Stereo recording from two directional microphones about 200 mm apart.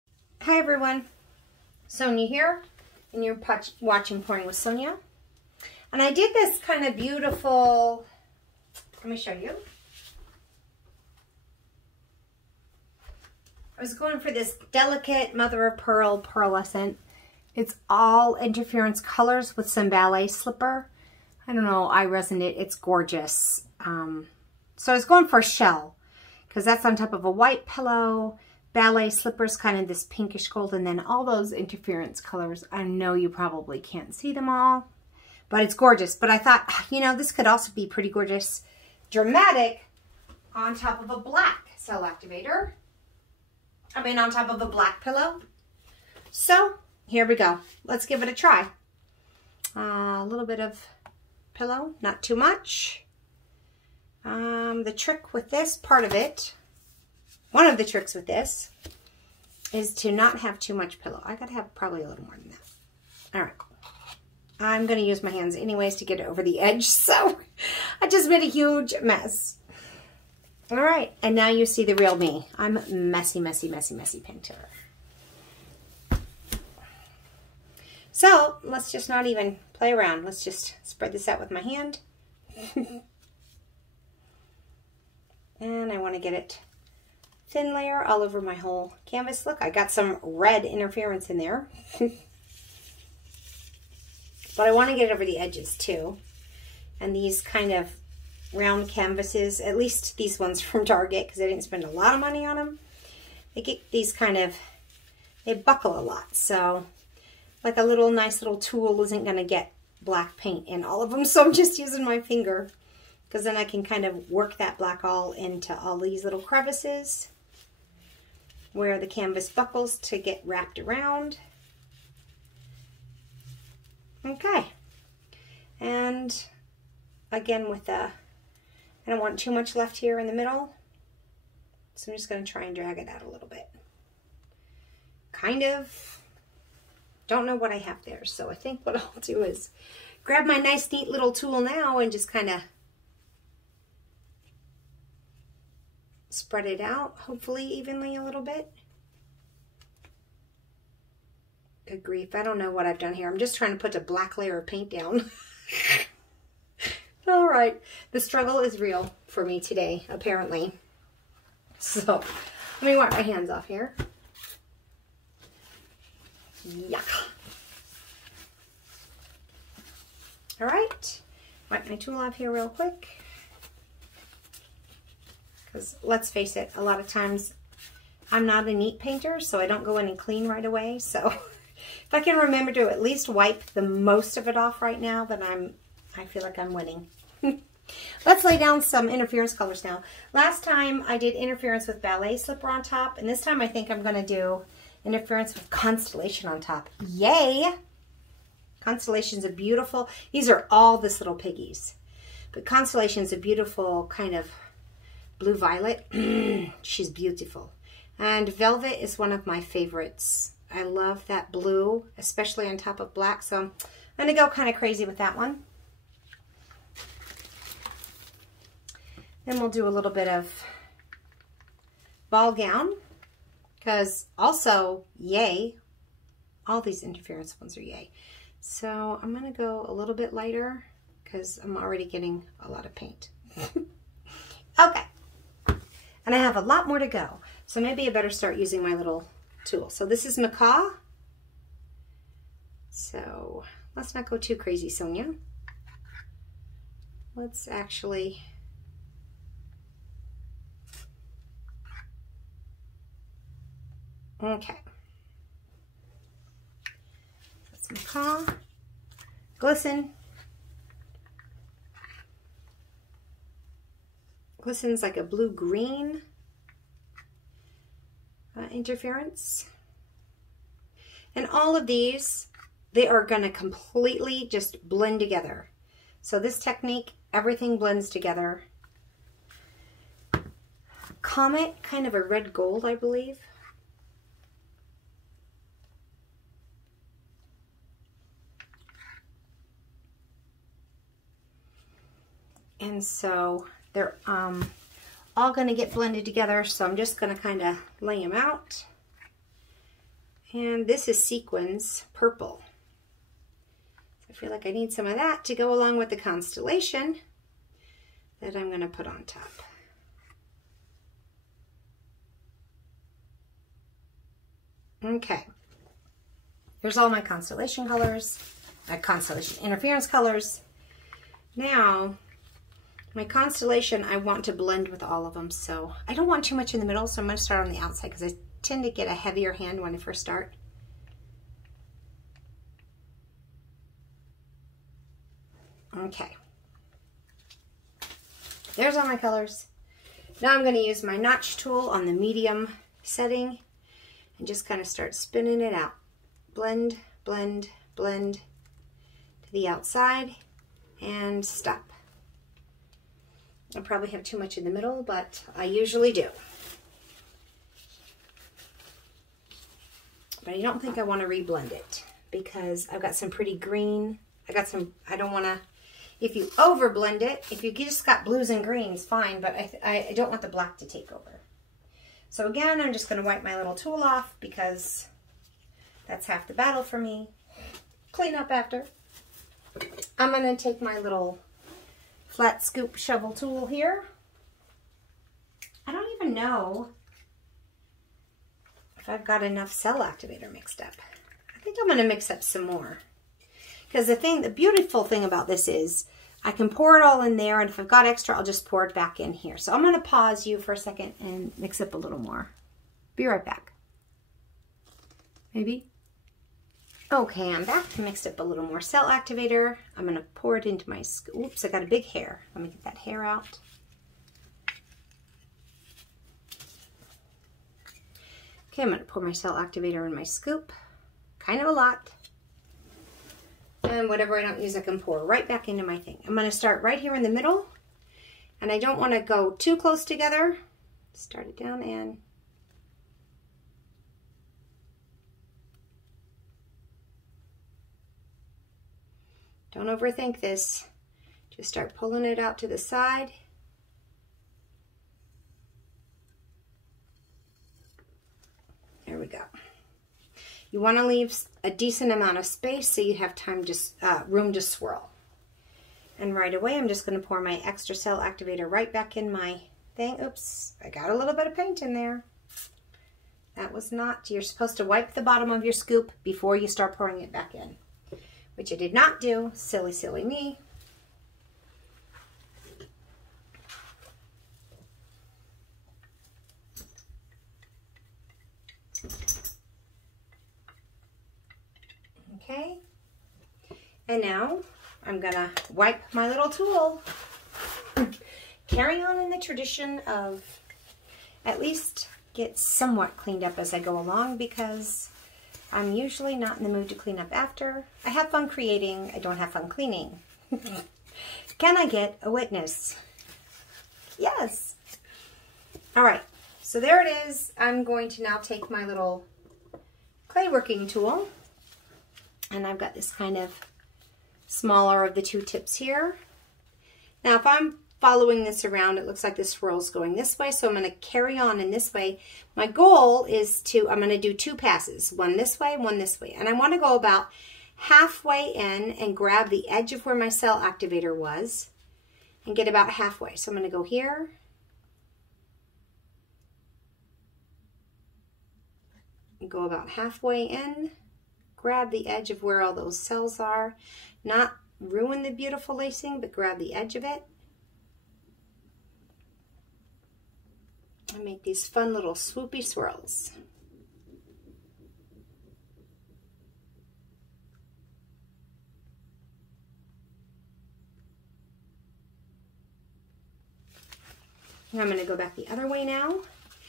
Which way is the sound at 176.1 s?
35° left (ahead or behind).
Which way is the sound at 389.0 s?
35° left (ahead or behind).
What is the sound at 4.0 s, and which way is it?
Speech, 30° left (ahead or behind).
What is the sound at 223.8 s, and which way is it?
Speech, 30° left (ahead or behind).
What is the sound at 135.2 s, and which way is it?
Speech, 40° left (ahead or behind).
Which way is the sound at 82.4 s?
35° left (ahead or behind).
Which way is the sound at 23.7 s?
15° left (ahead or behind).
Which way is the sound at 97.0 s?
35° left (ahead or behind).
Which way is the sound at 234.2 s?
25° left (ahead or behind).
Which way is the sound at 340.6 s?
40° left (ahead or behind).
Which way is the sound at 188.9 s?
25° left (ahead or behind).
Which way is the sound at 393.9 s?
35° left (ahead or behind).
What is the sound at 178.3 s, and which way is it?
Speech, 35° left (ahead or behind).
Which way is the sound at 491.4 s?
30° left (ahead or behind).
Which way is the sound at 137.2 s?
45° left (ahead or behind).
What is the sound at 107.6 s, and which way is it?
A woman's voice, 30° left (ahead or behind).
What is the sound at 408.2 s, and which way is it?
Speech, 30° left (ahead or behind).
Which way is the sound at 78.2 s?
40° left (ahead or behind).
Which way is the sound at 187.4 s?
30° left (ahead or behind).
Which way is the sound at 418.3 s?
25° left (ahead or behind).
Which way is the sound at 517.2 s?
40° left (ahead or behind).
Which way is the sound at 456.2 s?
30° left (ahead or behind).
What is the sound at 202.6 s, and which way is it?
Speech, 35° left (ahead or behind).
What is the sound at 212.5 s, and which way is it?
Speech, 35° left (ahead or behind).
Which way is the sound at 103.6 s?
30° left (ahead or behind).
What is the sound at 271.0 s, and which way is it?
A woman's voice, 35° left (ahead or behind).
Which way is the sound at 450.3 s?
35° left (ahead or behind).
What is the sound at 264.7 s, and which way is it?
Speech, 35° left (ahead or behind).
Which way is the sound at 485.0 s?
35° left (ahead or behind).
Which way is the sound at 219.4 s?
15° left (ahead or behind).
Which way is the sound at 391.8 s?
35° left (ahead or behind).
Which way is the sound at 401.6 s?
10° left (ahead or behind).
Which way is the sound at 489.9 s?
45° left (ahead or behind).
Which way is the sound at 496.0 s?
25° left (ahead or behind).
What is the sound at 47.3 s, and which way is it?
Speech, 35° left (ahead or behind).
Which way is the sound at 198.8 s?
25° left (ahead or behind).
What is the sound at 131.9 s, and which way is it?
Speech, 40° left (ahead or behind).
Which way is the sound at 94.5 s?
35° left (ahead or behind).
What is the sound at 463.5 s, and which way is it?
Speech, 35° left (ahead or behind).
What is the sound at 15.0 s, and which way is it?
Speech, 40° left (ahead or behind).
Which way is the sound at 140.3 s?
40° left (ahead or behind).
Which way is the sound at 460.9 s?
35° left (ahead or behind).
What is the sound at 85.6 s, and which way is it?
Speech, 30° left (ahead or behind).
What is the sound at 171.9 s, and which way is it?
Speech, 35° left (ahead or behind).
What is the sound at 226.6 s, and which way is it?
Speech, 30° left (ahead or behind).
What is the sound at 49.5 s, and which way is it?
Speech, 30° left (ahead or behind).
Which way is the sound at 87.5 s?
35° left (ahead or behind).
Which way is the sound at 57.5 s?
35° left (ahead or behind).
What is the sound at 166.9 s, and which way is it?
Speech, 35° left (ahead or behind).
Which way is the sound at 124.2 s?
35° left (ahead or behind).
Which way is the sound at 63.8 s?
25° left (ahead or behind).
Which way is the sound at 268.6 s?
35° left (ahead or behind).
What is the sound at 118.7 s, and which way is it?
Speech, 30° left (ahead or behind).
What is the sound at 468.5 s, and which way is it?
Speech, 40° left (ahead or behind).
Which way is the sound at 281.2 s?
20° left (ahead or behind).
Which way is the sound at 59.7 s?
30° left (ahead or behind).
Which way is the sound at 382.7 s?
10° left (ahead or behind).